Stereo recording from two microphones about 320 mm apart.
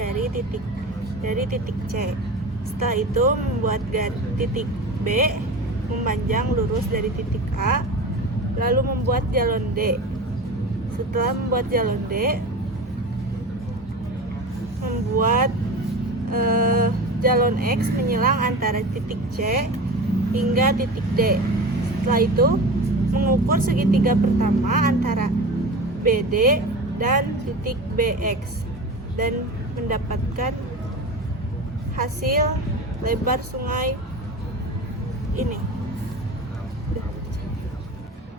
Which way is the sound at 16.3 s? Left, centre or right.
Right.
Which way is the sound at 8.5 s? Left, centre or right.
Right.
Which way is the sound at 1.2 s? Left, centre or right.
Right.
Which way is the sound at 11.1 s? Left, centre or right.
Right.